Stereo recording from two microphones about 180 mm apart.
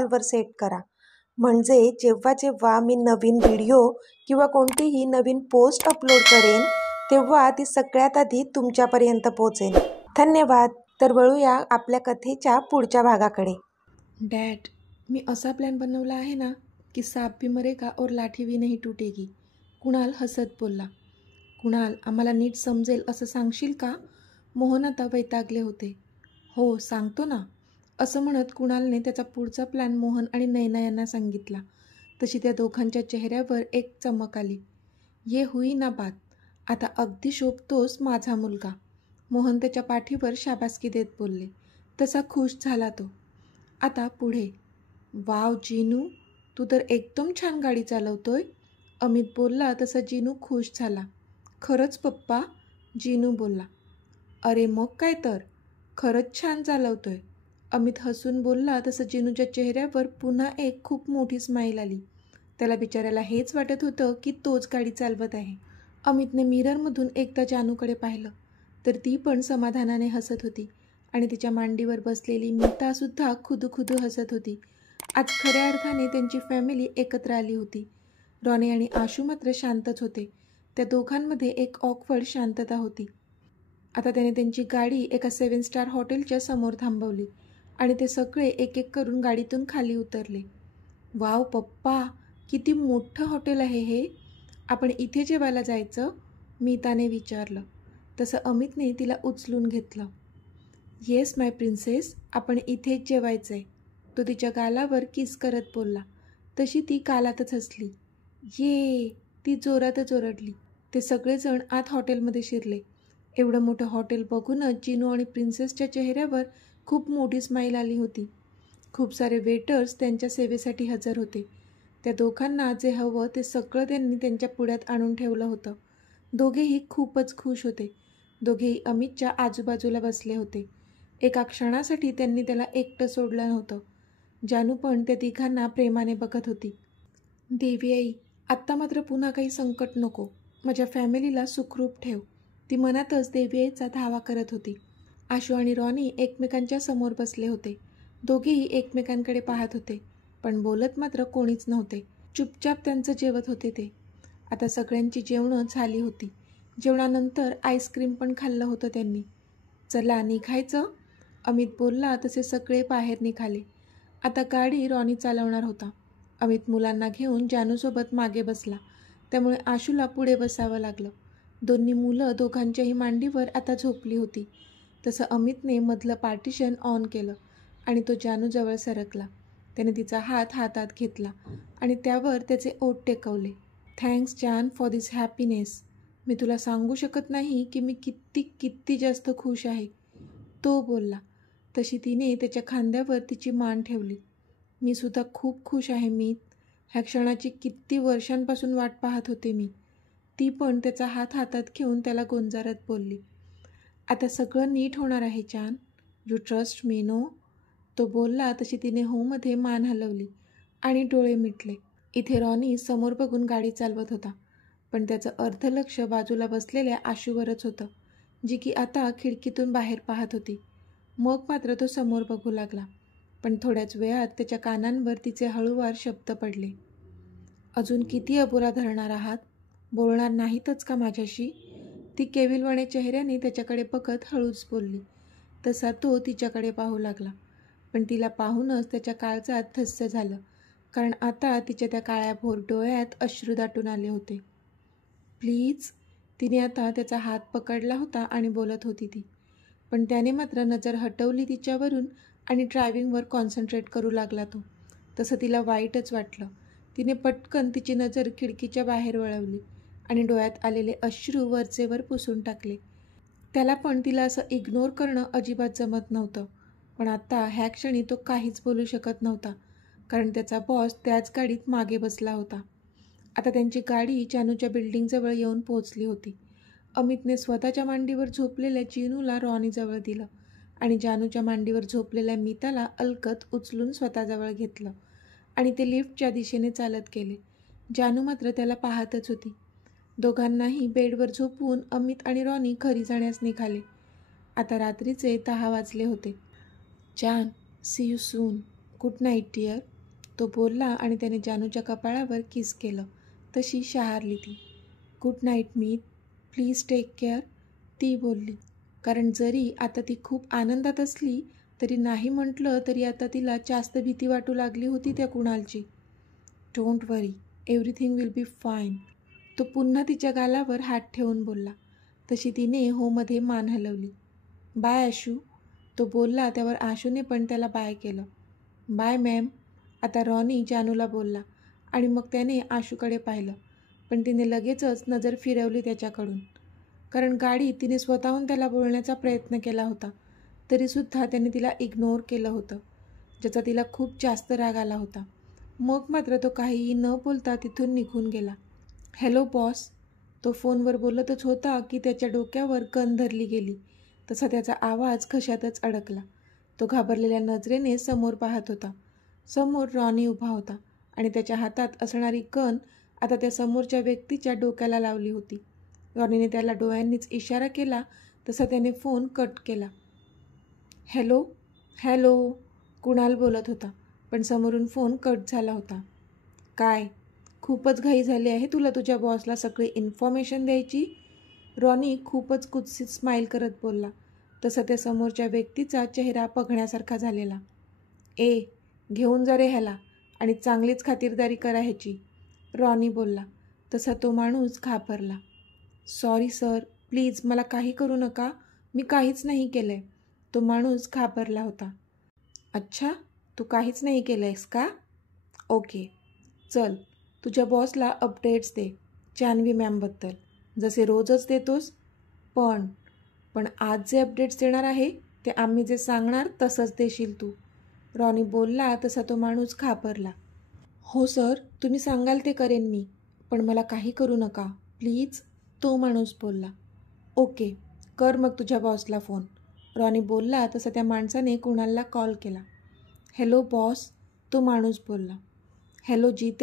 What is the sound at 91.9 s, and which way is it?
A woman's voice, 50° left (ahead or behind).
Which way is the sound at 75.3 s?
Centre (ahead or behind).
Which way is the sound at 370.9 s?
45° left (ahead or behind).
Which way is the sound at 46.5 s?
45° left (ahead or behind).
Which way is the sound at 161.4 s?
45° left (ahead or behind).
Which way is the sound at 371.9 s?
45° left (ahead or behind).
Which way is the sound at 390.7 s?
45° left (ahead or behind).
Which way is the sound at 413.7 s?
45° left (ahead or behind).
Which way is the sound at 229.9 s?
50° left (ahead or behind).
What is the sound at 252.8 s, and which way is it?
Speech, 45° left (ahead or behind).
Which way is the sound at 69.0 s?
45° left (ahead or behind).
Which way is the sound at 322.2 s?
45° left (ahead or behind).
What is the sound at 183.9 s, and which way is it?
A woman's voice, 50° left (ahead or behind).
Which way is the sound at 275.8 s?
45° left (ahead or behind).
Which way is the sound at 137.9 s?
45° left (ahead or behind).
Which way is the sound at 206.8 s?
45° left (ahead or behind).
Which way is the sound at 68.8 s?
45° left (ahead or behind).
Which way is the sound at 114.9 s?
45° left (ahead or behind).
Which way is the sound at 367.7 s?
45° left (ahead or behind).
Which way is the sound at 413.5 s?
45° left (ahead or behind).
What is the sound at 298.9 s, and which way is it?
Speech, 45° left (ahead or behind).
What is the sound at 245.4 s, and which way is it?
Speech, 50° left (ahead or behind).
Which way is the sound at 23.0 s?
45° left (ahead or behind).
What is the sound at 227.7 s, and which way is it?
A woman's voice, 50° left (ahead or behind).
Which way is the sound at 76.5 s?
45° left (ahead or behind).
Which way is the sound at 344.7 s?
50° left (ahead or behind).